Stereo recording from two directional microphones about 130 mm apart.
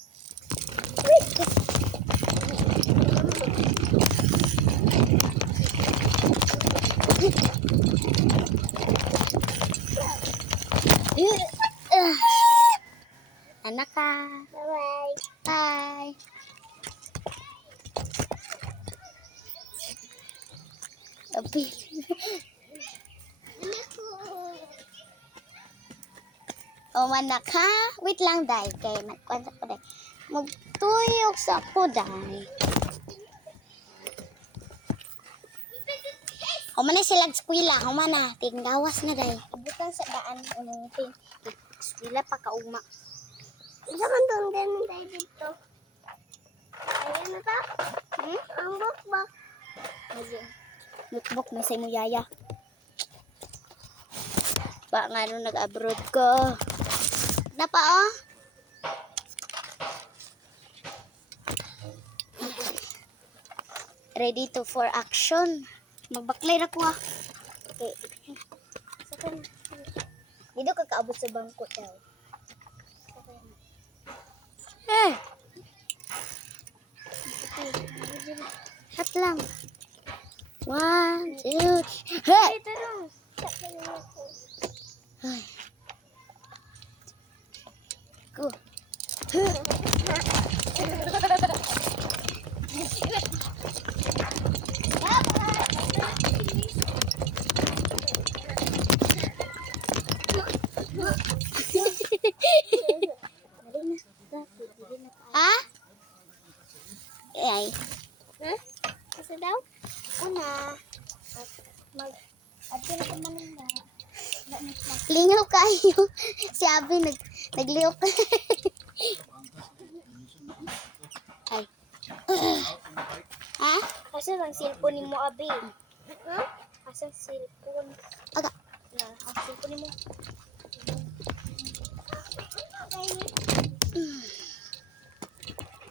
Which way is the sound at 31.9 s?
5° right (ahead or behind).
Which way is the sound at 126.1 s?
25° right (ahead or behind).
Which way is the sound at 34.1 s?
35° left (ahead or behind).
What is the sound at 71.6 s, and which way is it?
Speech, 75° right (ahead or behind).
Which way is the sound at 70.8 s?
50° right (ahead or behind).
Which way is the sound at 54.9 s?
15° left (ahead or behind).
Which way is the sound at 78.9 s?
20° left (ahead or behind).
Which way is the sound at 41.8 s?
20° right (ahead or behind).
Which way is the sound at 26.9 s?
30° left (ahead or behind).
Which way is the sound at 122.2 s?
45° left (ahead or behind).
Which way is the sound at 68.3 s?
60° right (ahead or behind).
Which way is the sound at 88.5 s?
50° right (ahead or behind).